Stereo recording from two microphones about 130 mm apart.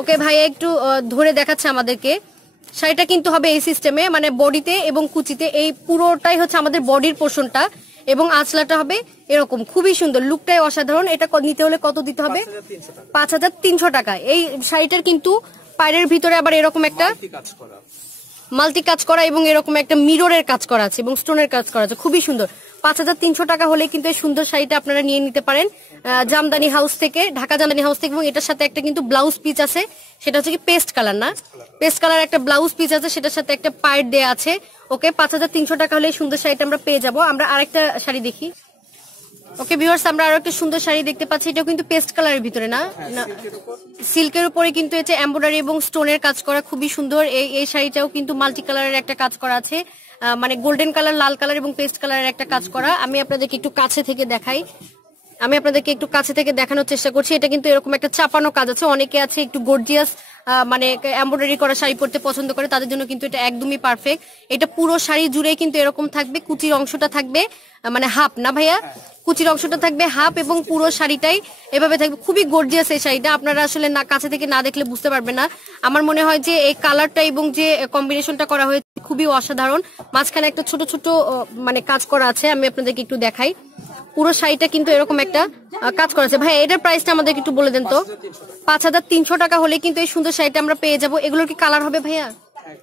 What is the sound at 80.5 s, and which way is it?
Speech, 35° left (ahead or behind).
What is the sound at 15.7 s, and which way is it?
Speech, 15° left (ahead or behind).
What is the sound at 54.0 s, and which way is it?
A woman's voice, 25° left (ahead or behind).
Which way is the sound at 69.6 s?
5° left (ahead or behind).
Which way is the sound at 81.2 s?
20° left (ahead or behind).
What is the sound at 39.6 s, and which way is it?
Speech, centre (ahead or behind).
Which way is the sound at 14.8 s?
35° left (ahead or behind).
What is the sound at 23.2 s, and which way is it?
Speech, 15° left (ahead or behind).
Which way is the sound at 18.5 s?
5° left (ahead or behind).